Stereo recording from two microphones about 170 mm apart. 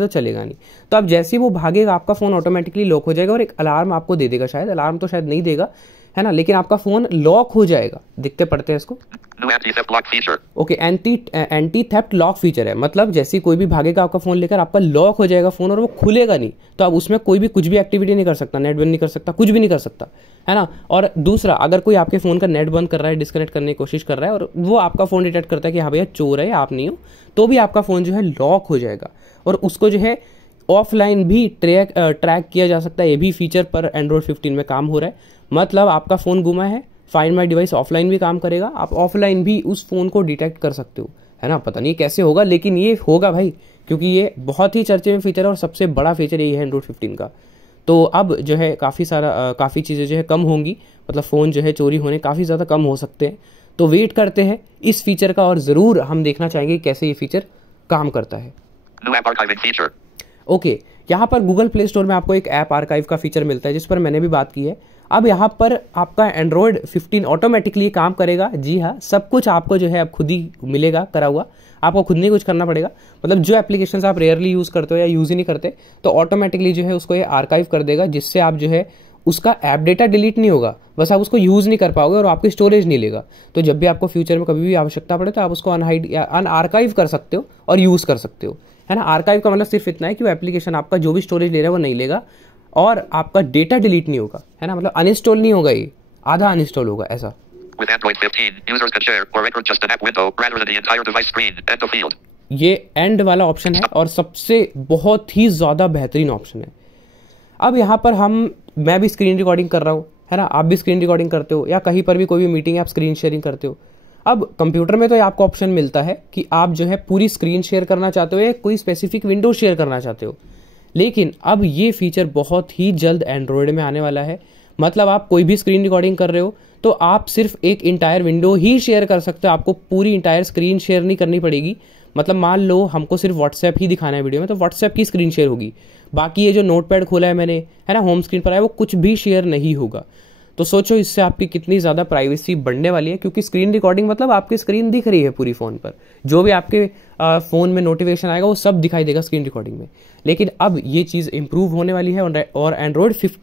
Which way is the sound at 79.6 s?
55° left (ahead or behind).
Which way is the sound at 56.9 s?
60° left (ahead or behind).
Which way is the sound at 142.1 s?
15° left (ahead or behind).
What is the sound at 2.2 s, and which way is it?
Speech, 30° left (ahead or behind).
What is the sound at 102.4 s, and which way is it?
Speech, 35° left (ahead or behind).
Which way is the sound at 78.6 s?
65° left (ahead or behind).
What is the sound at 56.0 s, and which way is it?
Speech, 10° left (ahead or behind).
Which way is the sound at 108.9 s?
15° left (ahead or behind).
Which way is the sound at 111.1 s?
15° left (ahead or behind).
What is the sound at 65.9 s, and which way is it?
Speech, 20° left (ahead or behind).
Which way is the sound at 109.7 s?
50° left (ahead or behind).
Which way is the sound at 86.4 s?
65° left (ahead or behind).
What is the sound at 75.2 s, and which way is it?
Speech, 55° left (ahead or behind).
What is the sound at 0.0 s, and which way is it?
Speech, 20° left (ahead or behind).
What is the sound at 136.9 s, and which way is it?
Speech, 30° left (ahead or behind).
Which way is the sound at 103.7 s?
10° left (ahead or behind).